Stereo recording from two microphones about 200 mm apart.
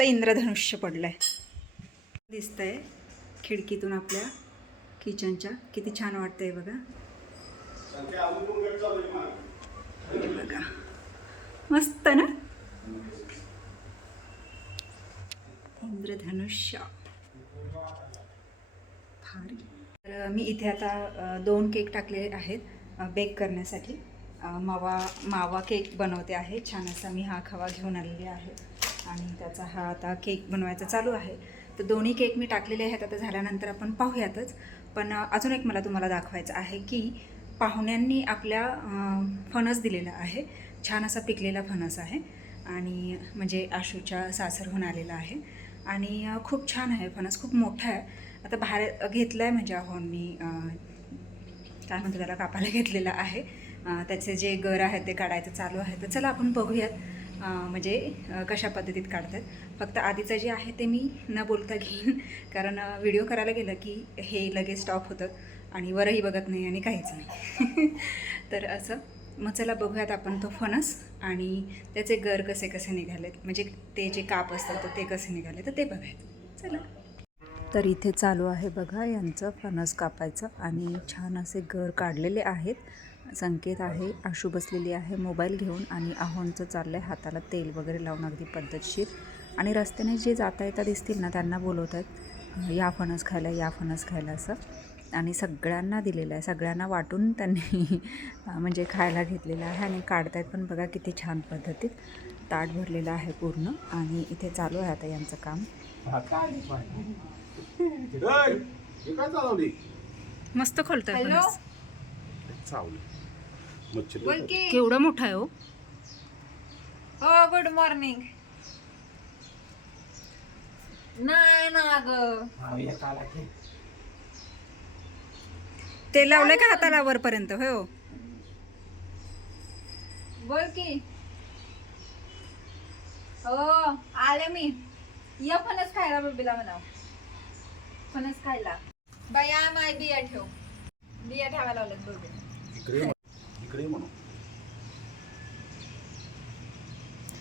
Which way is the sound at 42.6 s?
10° right (ahead or behind).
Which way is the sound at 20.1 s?
5° right (ahead or behind).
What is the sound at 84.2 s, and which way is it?
Speech, 15° left (ahead or behind).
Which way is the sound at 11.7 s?
10° right (ahead or behind).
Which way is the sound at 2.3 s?
5° right (ahead or behind).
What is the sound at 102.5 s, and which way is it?
Speech, 5° left (ahead or behind).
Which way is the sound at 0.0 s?
5° left (ahead or behind).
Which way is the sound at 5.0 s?
5° right (ahead or behind).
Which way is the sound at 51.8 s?
10° right (ahead or behind).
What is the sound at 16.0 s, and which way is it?
A woman's voice, 10° right (ahead or behind).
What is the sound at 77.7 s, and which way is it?
A woman's voice, 25° left (ahead or behind).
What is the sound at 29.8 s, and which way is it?
A woman's voice, 15° right (ahead or behind).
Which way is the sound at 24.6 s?
15° right (ahead or behind).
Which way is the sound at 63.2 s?
10° right (ahead or behind).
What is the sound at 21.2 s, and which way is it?
A woman's voice, 15° right (ahead or behind).